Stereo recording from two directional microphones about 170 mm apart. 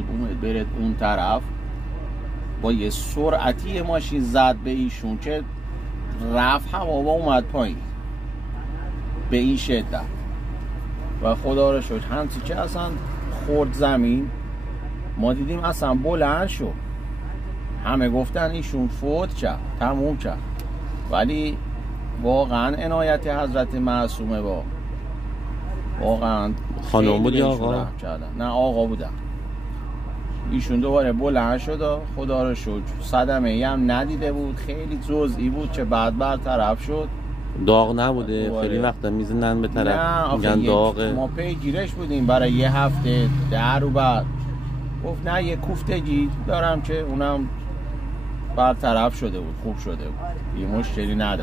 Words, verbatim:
بره اون طرف با یه سرعتی یه ماشین زد به ایشون که رفت هم آبا اومد پایین به این شدت و خدا رو شد همچی که اصلا خورد زمین. ما دیدیم اصلا بلند شد، همه گفتن ایشون فوت کرد تموم کرد، ولی واقعا عنایت حضرت معصومه با واقعا خانم بود یا آقا؟ نه آقا بودن. ایشون دوباره بلند شد، خدا رو شد صدمه ای هم ندیده بود، خیلی جزئی بود که بعد برطرف شد. داغ نبوده؟ خیلی وقتا میزنن به طرف میگن داغه. ما پیگیرش بودیم برای یه هفته ده رو بعد گفت نه یه کوفتگی دارم که اونم برطرف شده بود، خوب شده بود، یه مشکلی نداره.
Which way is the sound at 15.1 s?
10° left (ahead or behind).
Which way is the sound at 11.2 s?
10° left (ahead or behind).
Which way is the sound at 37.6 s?
25° left (ahead or behind).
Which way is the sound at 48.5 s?
Centre (ahead or behind).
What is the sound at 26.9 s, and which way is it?
Speech, 30° left (ahead or behind).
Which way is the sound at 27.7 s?
Centre (ahead or behind).